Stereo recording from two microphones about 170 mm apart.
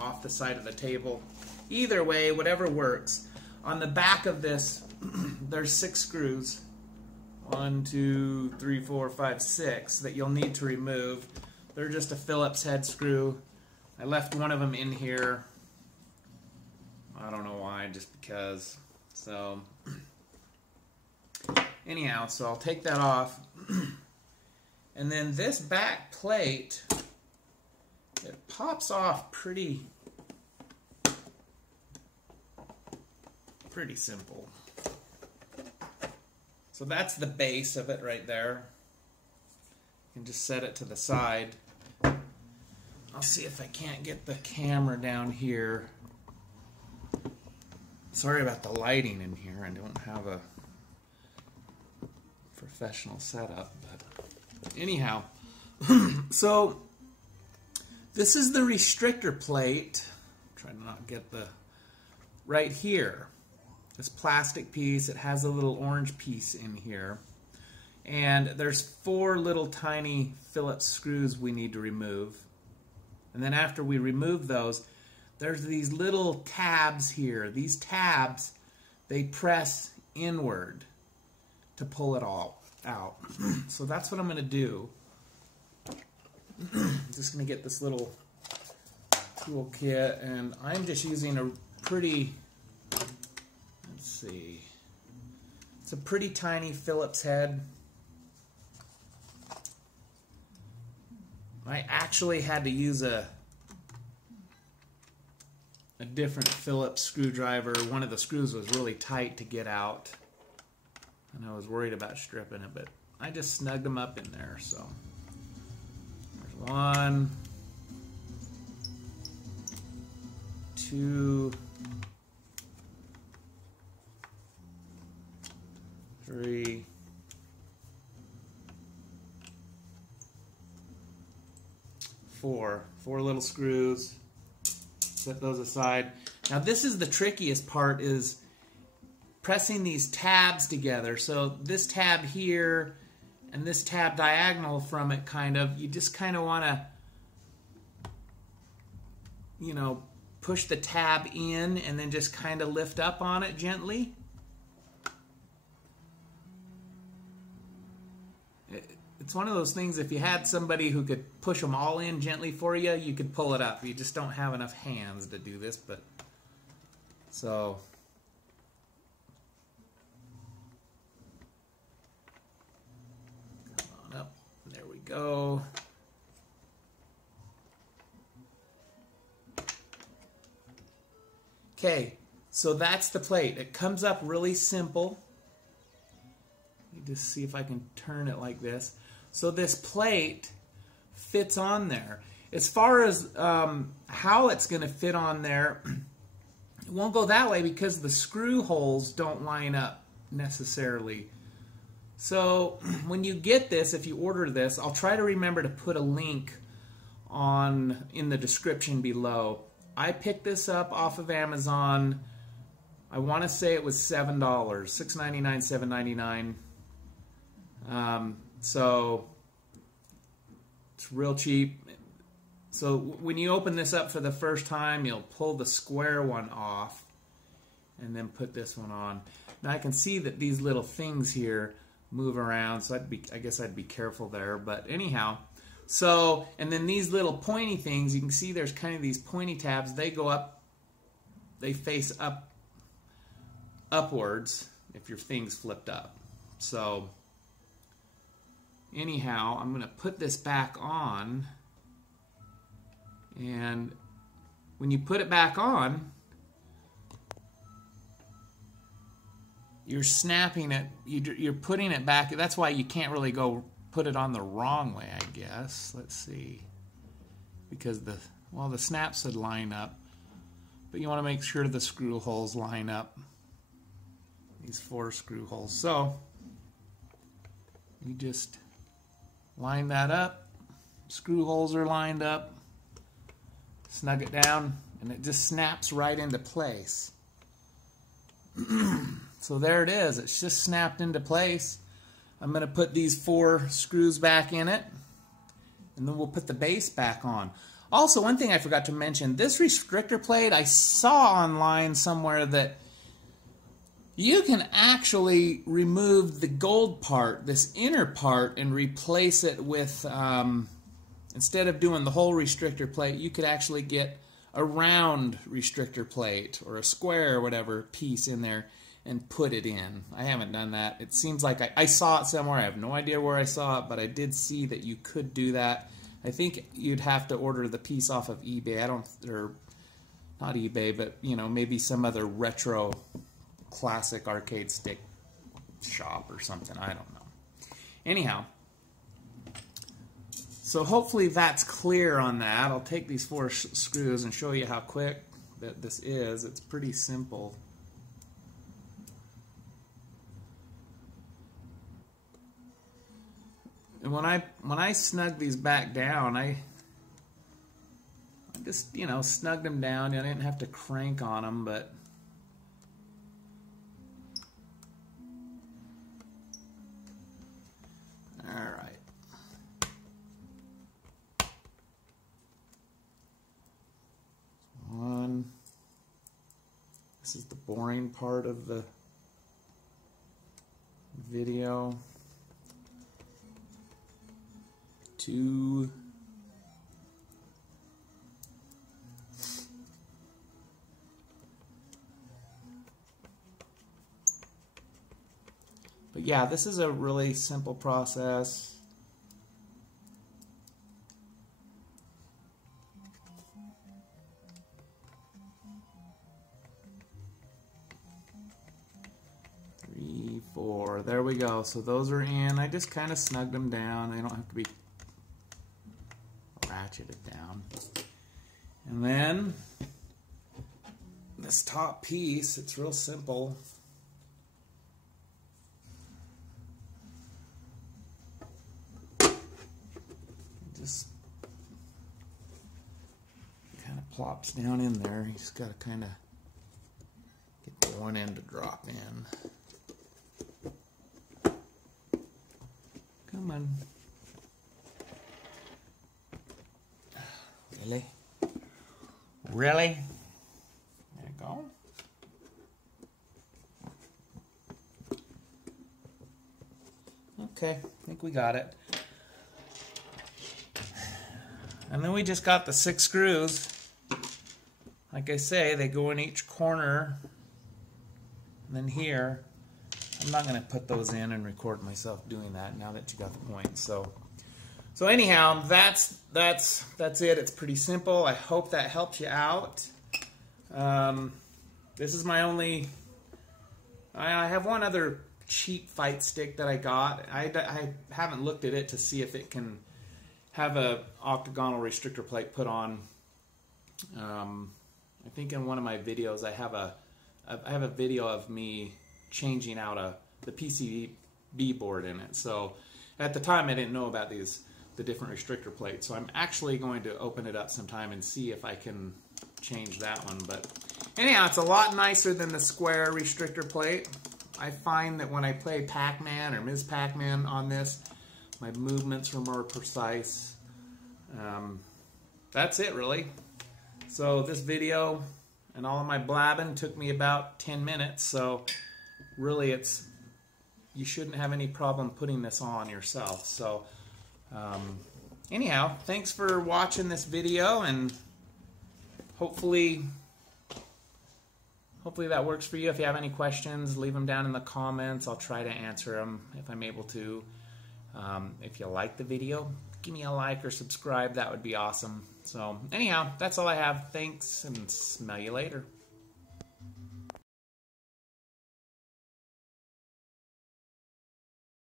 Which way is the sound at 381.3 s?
20° left (ahead or behind).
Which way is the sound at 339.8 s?
20° left (ahead or behind).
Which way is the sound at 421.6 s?
15° left (ahead or behind).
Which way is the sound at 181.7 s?
20° left (ahead or behind).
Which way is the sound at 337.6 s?
15° left (ahead or behind).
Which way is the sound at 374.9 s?
25° left (ahead or behind).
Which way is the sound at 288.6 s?
15° left (ahead or behind).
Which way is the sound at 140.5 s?
10° left (ahead or behind).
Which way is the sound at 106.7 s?
Centre (ahead or behind).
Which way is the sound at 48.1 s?
10° left (ahead or behind).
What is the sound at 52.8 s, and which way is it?
Speech, 5° left (ahead or behind).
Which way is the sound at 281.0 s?
5° right (ahead or behind).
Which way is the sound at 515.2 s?
10° left (ahead or behind).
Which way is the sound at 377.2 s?
20° left (ahead or behind).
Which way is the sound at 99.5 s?
20° left (ahead or behind).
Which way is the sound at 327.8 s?
25° left (ahead or behind).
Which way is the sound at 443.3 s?
10° left (ahead or behind).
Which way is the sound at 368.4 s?
20° left (ahead or behind).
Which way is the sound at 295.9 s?
15° left (ahead or behind).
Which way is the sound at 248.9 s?
10° left (ahead or behind).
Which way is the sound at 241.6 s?
10° left (ahead or behind).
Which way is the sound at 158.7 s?
10° left (ahead or behind).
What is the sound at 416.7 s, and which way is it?
Speech, 20° left (ahead or behind).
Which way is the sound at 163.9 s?
10° left (ahead or behind).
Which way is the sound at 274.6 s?
10° left (ahead or behind).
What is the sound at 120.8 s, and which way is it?
Speech, 10° left (ahead or behind).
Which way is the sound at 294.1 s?
10° left (ahead or behind).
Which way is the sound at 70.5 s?
10° left (ahead or behind).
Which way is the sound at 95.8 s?
15° left (ahead or behind).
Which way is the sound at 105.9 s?
5° left (ahead or behind).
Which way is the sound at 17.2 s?
5° left (ahead or behind).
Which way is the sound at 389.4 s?
20° left (ahead or behind).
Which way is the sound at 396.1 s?
25° left (ahead or behind).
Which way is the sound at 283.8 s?
10° left (ahead or behind).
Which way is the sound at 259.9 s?
5° left (ahead or behind).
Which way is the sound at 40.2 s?
Centre (ahead or behind).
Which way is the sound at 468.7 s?
Centre (ahead or behind).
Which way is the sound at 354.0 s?
15° left (ahead or behind).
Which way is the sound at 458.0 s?
Centre (ahead or behind).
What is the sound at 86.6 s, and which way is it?
Speech, 20° left (ahead or behind).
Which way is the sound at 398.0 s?
25° left (ahead or behind).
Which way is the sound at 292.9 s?
50° left (ahead or behind).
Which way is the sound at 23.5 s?
10° left (ahead or behind).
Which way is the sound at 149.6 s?
10° left (ahead or behind).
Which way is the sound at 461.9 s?
Centre (ahead or behind).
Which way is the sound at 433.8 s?
10° left (ahead or behind).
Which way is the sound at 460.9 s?
15° right (ahead or behind).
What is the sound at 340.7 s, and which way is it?
Speech, 10° left (ahead or behind).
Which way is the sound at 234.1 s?
10° left (ahead or behind).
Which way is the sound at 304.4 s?
25° left (ahead or behind).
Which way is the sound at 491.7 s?
10° left (ahead or behind).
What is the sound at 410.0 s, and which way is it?
Speech, 20° left (ahead or behind).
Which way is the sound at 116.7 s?
10° left (ahead or behind).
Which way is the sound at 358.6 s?
15° left (ahead or behind).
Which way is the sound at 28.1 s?
5° left (ahead or behind).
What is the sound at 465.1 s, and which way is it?
Speech, centre (ahead or behind).